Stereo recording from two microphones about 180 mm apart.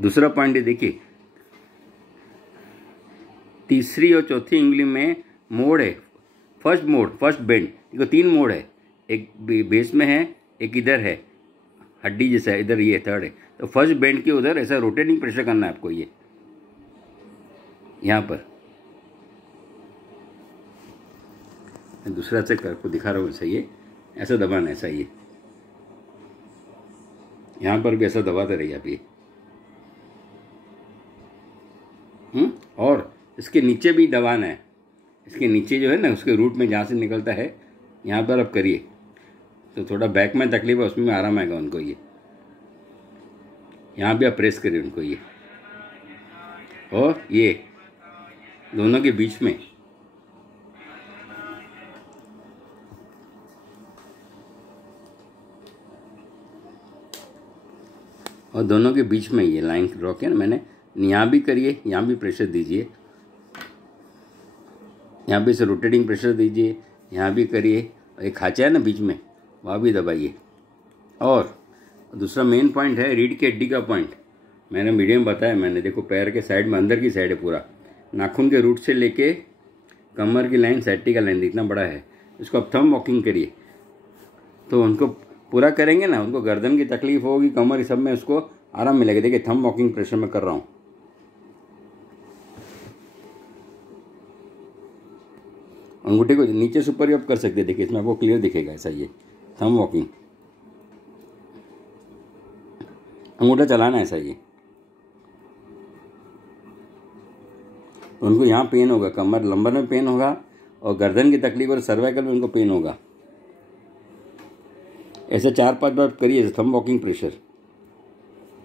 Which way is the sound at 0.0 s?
10° right (ahead or behind).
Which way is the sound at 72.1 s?
10° right (ahead or behind).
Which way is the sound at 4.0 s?
10° right (ahead or behind).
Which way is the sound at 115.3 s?
25° right (ahead or behind).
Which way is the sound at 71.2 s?
5° right (ahead or behind).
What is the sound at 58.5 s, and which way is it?
Speech, centre (ahead or behind).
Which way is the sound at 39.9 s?
5° right (ahead or behind).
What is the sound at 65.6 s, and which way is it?
Speech, 10° right (ahead or behind).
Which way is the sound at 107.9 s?
15° right (ahead or behind).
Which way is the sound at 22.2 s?
25° right (ahead or behind).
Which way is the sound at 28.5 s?
65° right (ahead or behind).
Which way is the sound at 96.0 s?
20° right (ahead or behind).